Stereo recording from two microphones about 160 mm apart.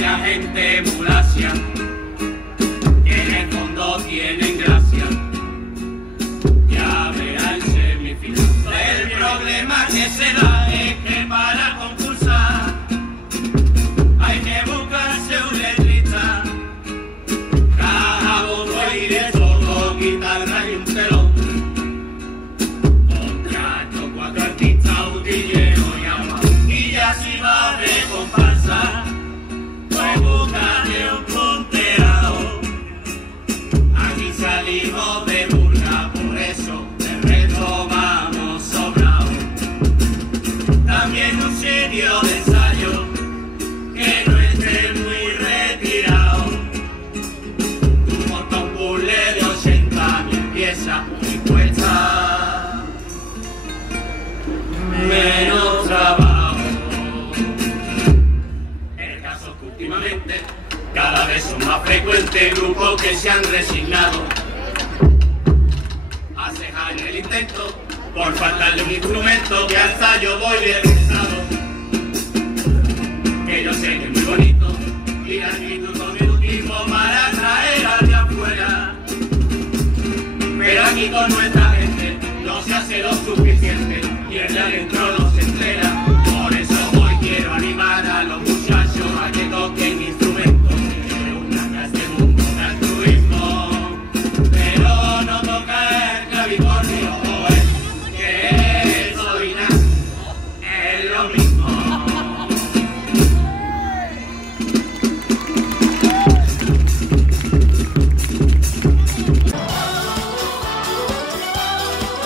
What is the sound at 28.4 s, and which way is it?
Music, 60° right (ahead or behind).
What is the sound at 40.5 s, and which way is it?
Music, 55° right (ahead or behind).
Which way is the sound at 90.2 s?
55° right (ahead or behind).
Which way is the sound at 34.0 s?
55° right (ahead or behind).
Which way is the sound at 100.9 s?
50° right (ahead or behind).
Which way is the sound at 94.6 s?
55° right (ahead or behind).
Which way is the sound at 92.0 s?
60° right (ahead or behind).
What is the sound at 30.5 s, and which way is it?
Music, 65° right (ahead or behind).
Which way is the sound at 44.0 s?
55° right (ahead or behind).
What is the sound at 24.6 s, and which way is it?
Music, 60° right (ahead or behind).